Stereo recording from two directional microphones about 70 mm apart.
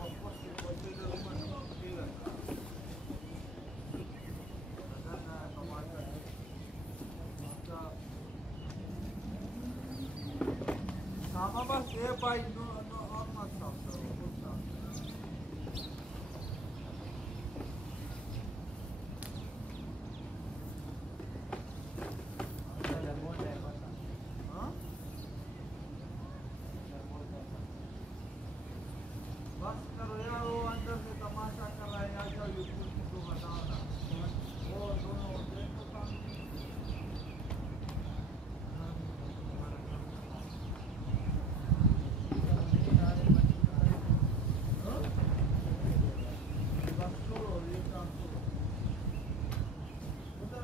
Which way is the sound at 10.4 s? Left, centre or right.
Centre.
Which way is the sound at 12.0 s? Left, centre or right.
Left.